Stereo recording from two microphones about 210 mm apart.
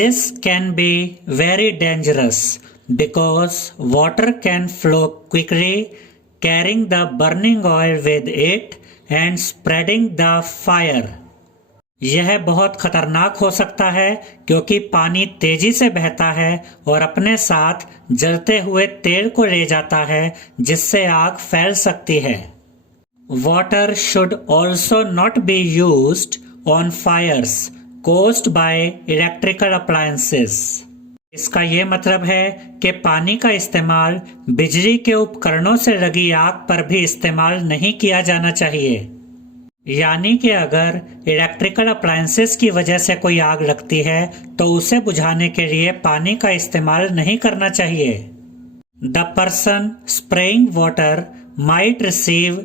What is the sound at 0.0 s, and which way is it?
Speech, 40° left (ahead or behind).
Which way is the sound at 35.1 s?
45° left (ahead or behind).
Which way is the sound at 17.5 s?
40° left (ahead or behind).